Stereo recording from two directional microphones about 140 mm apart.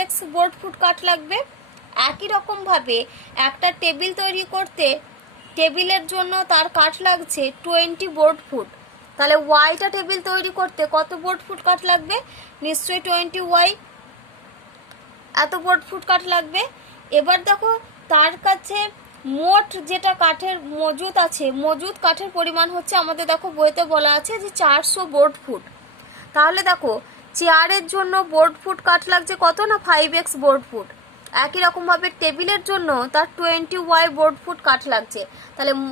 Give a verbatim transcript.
Board foot কাঠ লাগবে। একই রকমভাবে একটা টেবিল তৈরি করতে টেবিলের জন্য তার কাঠ লাগছে টোয়েন্টি বোর্ড ফুট। তাহলে ওয়াইটা টেবিল তৈরি করতে কত বোর্ড ফুট কাঠ লাগবে? নিশ্চয়ই টোয়েন্টি ওয়াই, এত বোর্ড ফুট কাঠ লাগবে। এবার দেখো তার কাছে মোট যেটা কাঠের মজুদ আছে, মজুদ কাঠের পরিমাণ হচ্ছে আমাদের দেখো বইতে বলা আছে যে চারশো বোর্ড ফুট। তাহলে দেখো চেয়ারের জন্য বোর্ড ফুট কাঠ লাগছে কত না ফাইভ এক্স বোর্ড ফুট। একই রকমভাবে টেবিলের জন্য তার টোয়েন্টি ওয়াই বোর্ড ফুট কাঠ লাগছে। তাহলে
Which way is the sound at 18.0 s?
65° right (ahead or behind).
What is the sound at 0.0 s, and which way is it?
A woman's voice, 65° right (ahead or behind).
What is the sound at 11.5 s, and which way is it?
A woman's voice, 55° right (ahead or behind).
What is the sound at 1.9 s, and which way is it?
A woman's voice, 45° right (ahead or behind).